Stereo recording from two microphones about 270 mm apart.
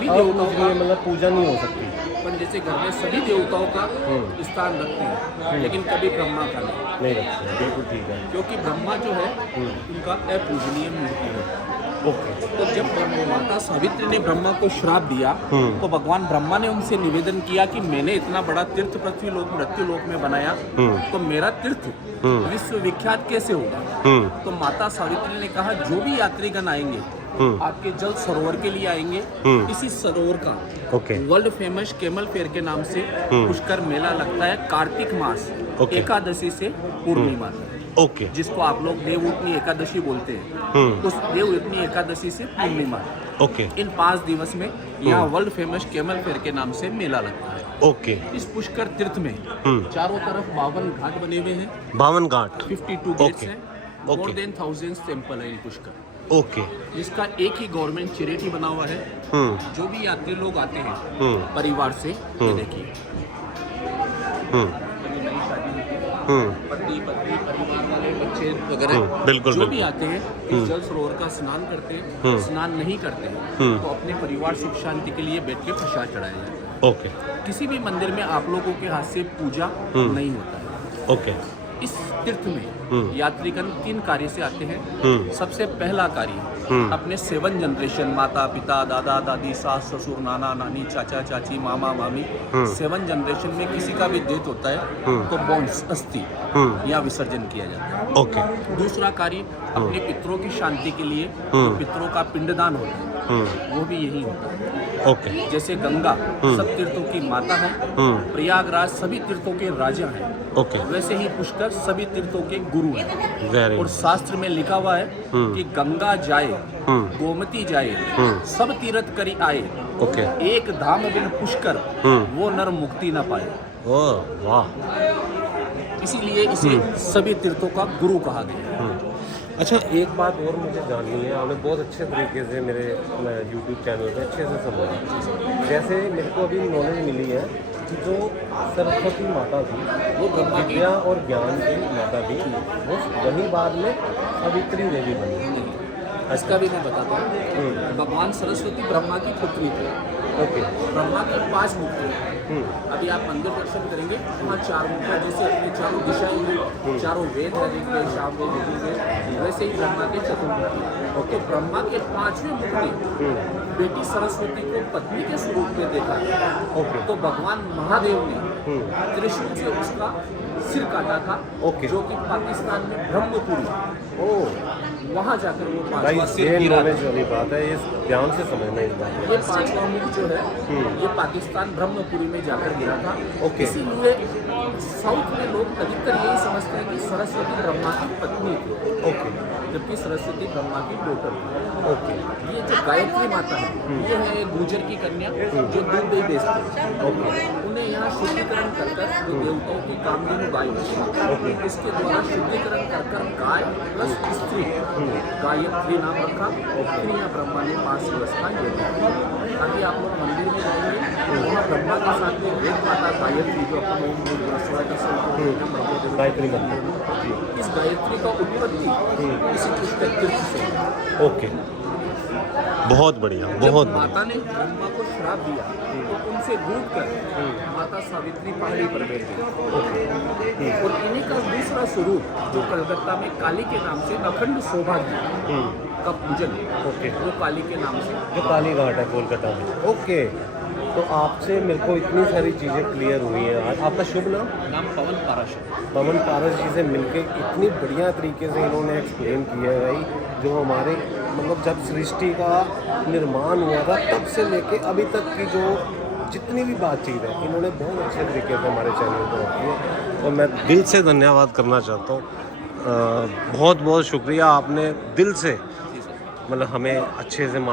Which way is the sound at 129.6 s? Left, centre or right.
Right.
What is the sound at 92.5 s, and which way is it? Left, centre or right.
Speech, centre.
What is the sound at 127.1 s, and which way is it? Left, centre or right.
A man's voice, centre.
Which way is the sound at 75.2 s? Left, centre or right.
Centre.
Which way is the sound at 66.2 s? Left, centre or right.
Centre.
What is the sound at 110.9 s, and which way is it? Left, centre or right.
Speech, centre.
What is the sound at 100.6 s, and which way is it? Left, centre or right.
Speech, centre.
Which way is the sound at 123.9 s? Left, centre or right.
Right.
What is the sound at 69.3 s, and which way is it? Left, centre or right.
Speech, right.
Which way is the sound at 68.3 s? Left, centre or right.
Right.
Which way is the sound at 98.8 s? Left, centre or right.
Centre.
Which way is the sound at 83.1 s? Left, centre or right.
Centre.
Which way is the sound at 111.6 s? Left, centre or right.
Centre.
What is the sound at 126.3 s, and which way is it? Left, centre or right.
Speech, centre.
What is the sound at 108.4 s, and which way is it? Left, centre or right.
Speech, centre.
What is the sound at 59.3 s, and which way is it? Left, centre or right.
A man's voice, centre.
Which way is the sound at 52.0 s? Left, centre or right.
Centre.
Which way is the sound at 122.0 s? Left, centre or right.
Centre.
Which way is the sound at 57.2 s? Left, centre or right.
Centre.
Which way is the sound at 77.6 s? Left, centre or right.
Centre.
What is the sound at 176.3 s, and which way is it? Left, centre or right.
A man's voice, right.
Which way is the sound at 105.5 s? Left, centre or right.
Centre.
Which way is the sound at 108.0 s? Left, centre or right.
Right.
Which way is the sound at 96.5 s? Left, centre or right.
Centre.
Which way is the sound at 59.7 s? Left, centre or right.
Right.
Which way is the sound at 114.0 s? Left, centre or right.
Centre.